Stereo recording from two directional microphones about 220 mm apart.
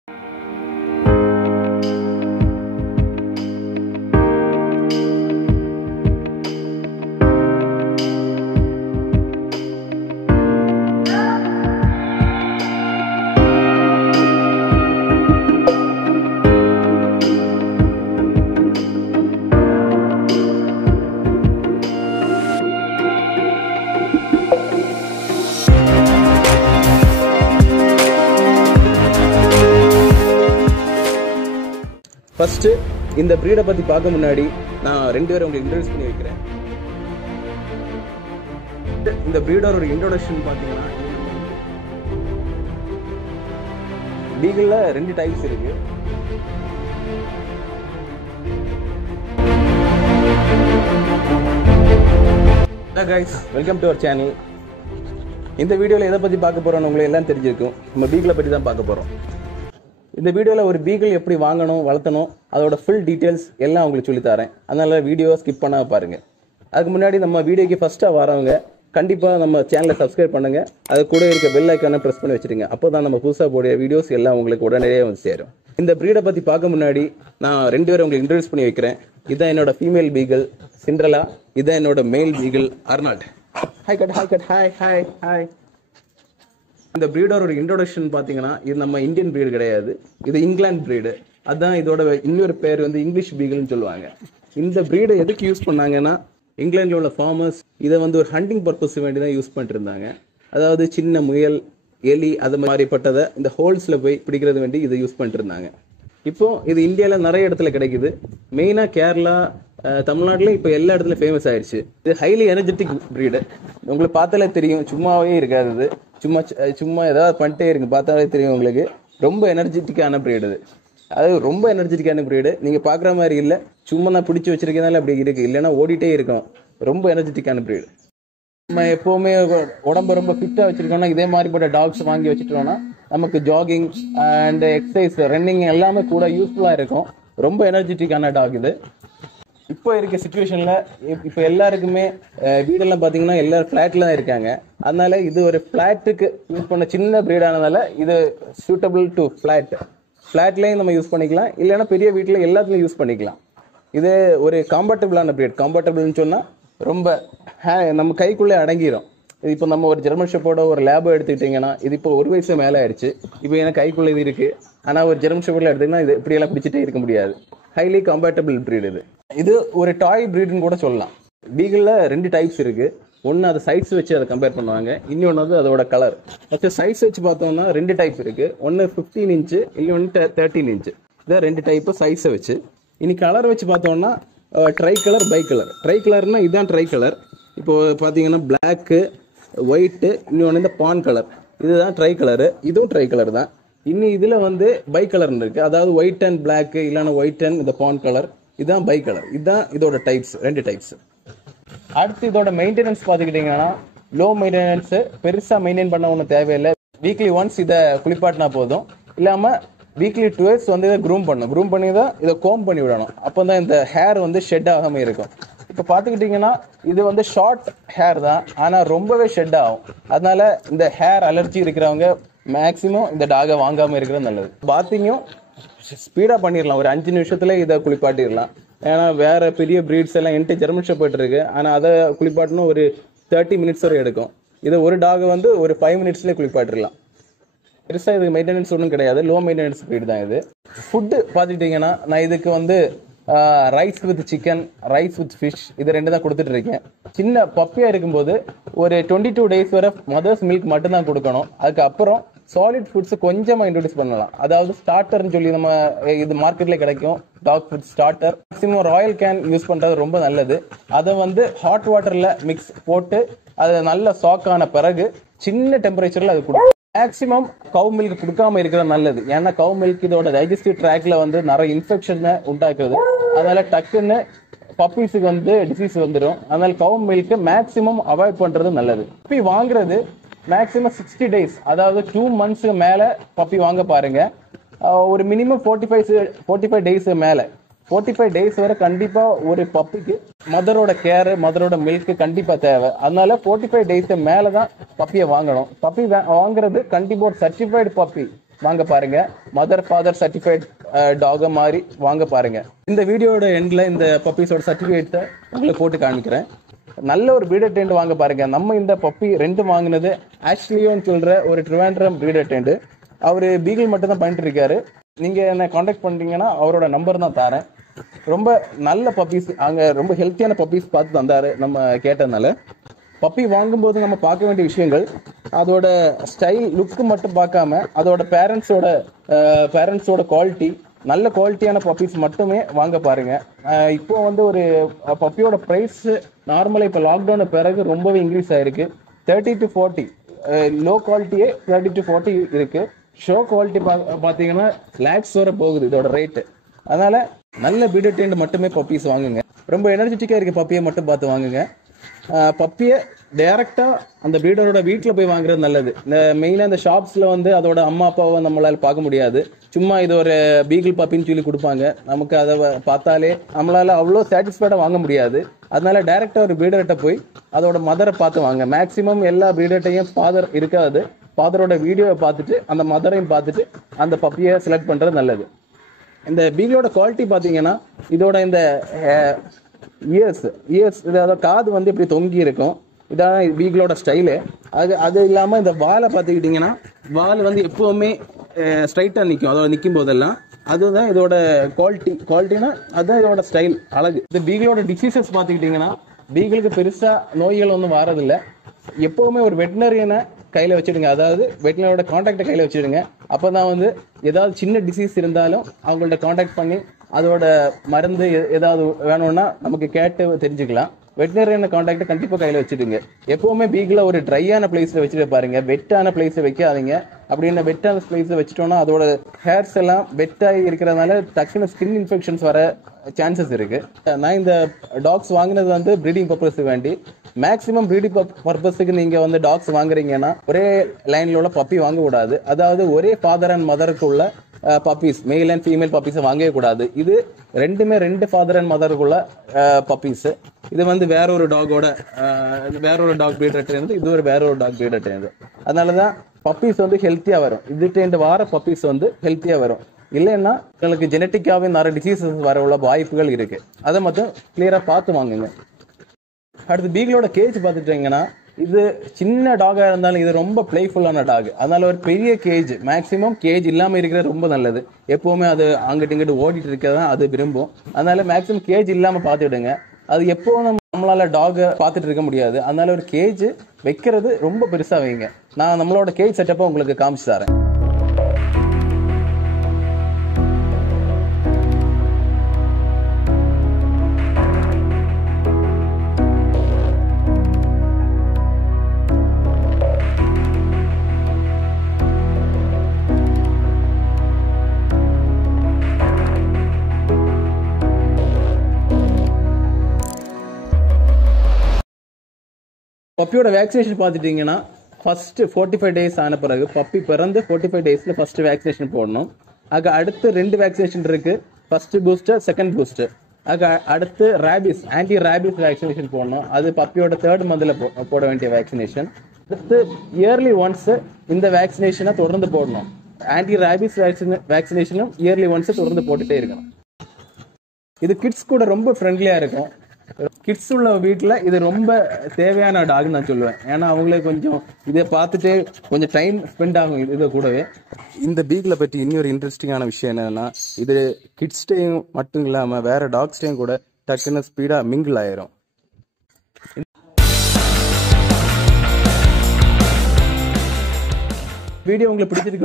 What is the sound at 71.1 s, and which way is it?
Speech, centre (ahead or behind).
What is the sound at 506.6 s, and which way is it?
Speech, 45° right (ahead or behind).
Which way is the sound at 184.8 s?
45° right (ahead or behind).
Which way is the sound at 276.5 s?
40° right (ahead or behind).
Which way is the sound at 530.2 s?
45° right (ahead or behind).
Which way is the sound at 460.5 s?
45° right (ahead or behind).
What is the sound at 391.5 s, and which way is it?
Speech, 50° right (ahead or behind).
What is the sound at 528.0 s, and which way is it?
Speech, 45° right (ahead or behind).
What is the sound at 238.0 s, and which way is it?
A man's voice, 45° right (ahead or behind).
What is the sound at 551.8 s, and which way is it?
Speech, 45° right (ahead or behind).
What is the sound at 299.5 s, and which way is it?
A man's voice, 45° right (ahead or behind).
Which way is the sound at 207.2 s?
40° right (ahead or behind).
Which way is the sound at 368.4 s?
45° right (ahead or behind).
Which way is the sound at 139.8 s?
40° right (ahead or behind).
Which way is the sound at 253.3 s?
50° right (ahead or behind).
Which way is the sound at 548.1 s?
Centre (ahead or behind).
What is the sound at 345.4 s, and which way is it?
A man's voice, 45° right (ahead or behind).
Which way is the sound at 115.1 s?
45° right (ahead or behind).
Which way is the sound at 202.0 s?
40° right (ahead or behind).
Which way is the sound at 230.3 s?
50° right (ahead or behind).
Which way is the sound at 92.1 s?
50° right (ahead or behind).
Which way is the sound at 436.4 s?
60° right (ahead or behind).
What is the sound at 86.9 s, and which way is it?
A man's voice, 55° right (ahead or behind).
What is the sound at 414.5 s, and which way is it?
A man's voice, 45° right (ahead or behind).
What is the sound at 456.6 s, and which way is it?
A man's voice, 50° right (ahead or behind).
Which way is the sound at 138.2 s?
50° right (ahead or behind).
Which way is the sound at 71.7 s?
50° right (ahead or behind).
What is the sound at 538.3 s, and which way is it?
Speech, 15° right (ahead or behind).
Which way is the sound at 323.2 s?
45° right (ahead or behind).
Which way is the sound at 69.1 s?
50° right (ahead or behind).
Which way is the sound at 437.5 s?
50° right (ahead or behind).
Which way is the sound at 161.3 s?
50° right (ahead or behind).